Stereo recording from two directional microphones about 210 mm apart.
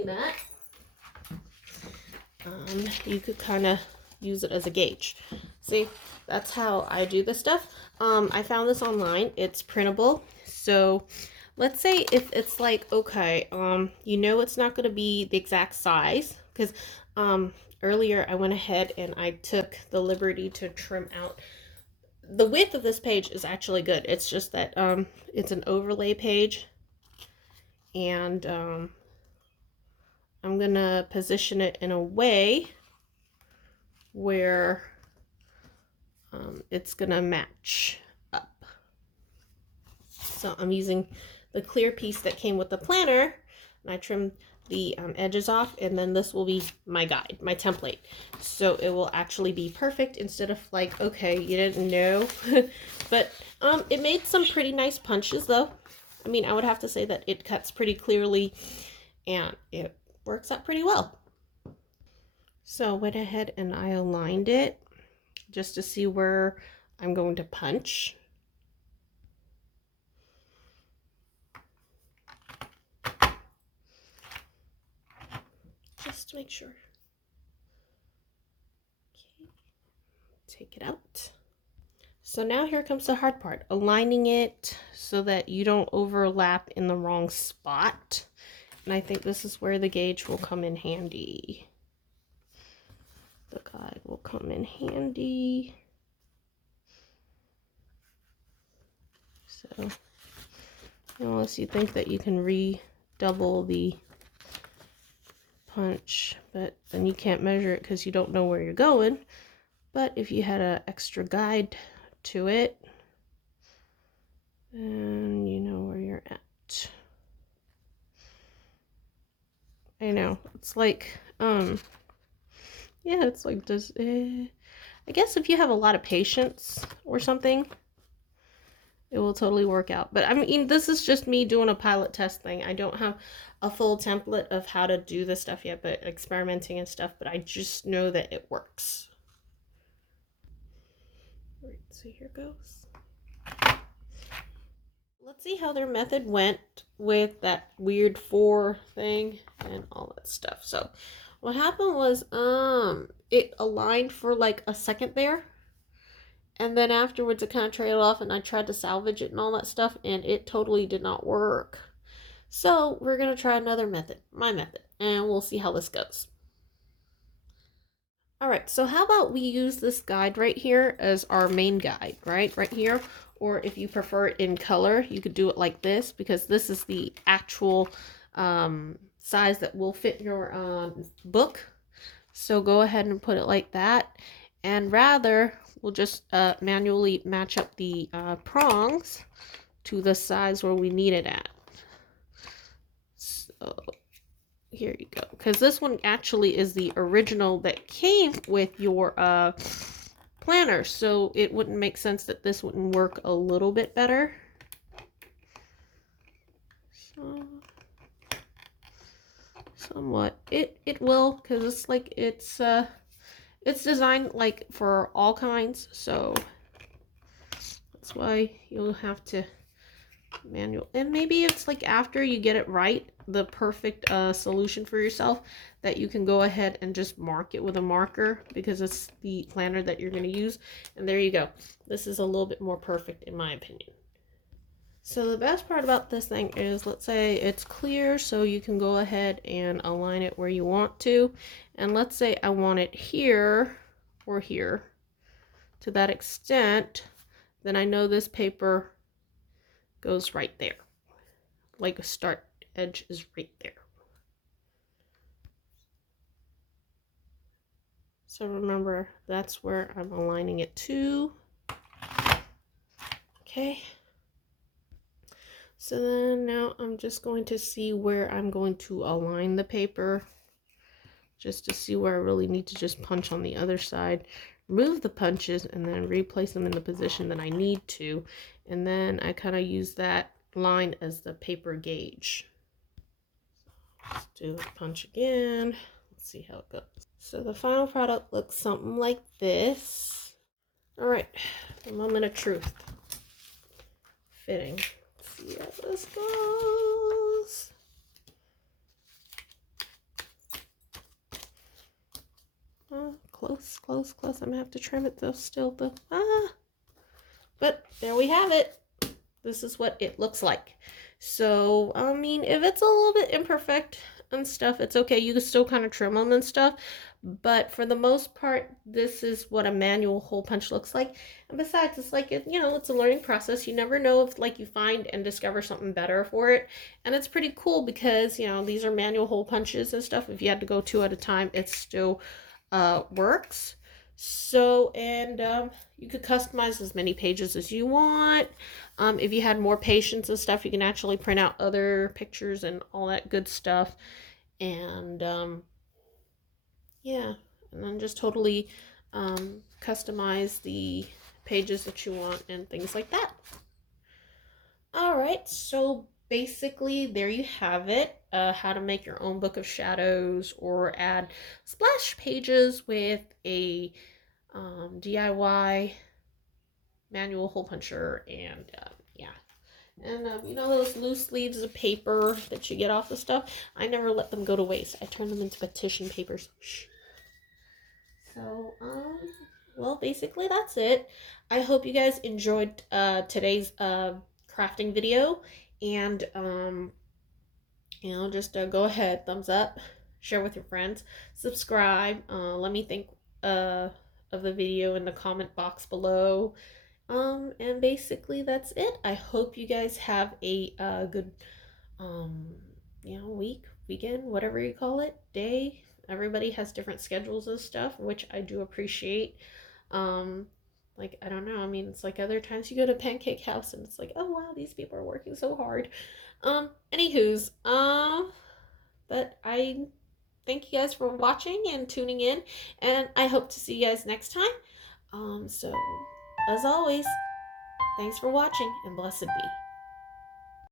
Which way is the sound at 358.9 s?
45° left (ahead or behind).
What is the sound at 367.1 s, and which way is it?
Speech, 50° left (ahead or behind).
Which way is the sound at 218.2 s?
50° left (ahead or behind).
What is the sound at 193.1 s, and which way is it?
Clicking, 50° left (ahead or behind).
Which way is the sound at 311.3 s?
45° left (ahead or behind).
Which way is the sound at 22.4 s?
35° left (ahead or behind).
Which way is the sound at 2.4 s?
40° left (ahead or behind).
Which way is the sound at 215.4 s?
50° left (ahead or behind).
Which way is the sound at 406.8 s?
35° left (ahead or behind).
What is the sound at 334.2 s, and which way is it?
Speech, 35° left (ahead or behind).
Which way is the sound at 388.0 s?
30° left (ahead or behind).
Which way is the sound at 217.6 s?
55° left (ahead or behind).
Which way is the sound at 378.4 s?
50° left (ahead or behind).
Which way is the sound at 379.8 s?
30° left (ahead or behind).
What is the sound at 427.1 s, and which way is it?
Music, centre (ahead or behind).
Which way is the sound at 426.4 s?
30° left (ahead or behind).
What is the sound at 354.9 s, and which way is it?
A woman's voice, 30° left (ahead or behind).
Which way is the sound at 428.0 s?
30° left (ahead or behind).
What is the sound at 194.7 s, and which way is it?
Speech, 45° left (ahead or behind).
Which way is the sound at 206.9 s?
45° left (ahead or behind).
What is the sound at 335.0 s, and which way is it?
A woman's voice, 30° left (ahead or behind).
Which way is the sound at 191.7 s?
45° left (ahead or behind).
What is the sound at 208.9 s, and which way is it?
Pig, 50° left (ahead or behind).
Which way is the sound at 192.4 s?
45° left (ahead or behind).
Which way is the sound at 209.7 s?
45° left (ahead or behind).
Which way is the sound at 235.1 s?
40° left (ahead or behind).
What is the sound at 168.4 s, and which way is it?
Speech, 35° left (ahead or behind).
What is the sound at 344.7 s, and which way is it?
Speech, 30° left (ahead or behind).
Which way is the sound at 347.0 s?
35° left (ahead or behind).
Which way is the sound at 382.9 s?
35° left (ahead or behind).